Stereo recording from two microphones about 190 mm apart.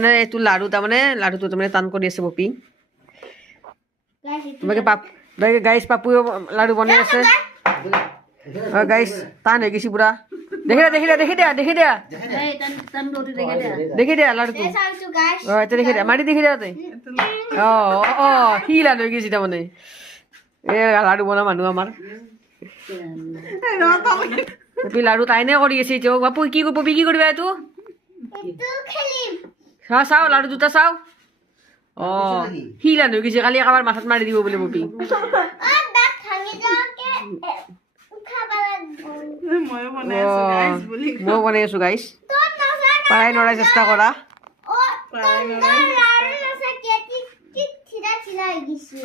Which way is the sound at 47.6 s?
45° left (ahead or behind).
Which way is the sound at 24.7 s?
10° right (ahead or behind).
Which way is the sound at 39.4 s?
5° right (ahead or behind).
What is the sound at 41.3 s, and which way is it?
Speech, 5° left (ahead or behind).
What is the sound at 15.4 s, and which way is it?
Speech, 10° right (ahead or behind).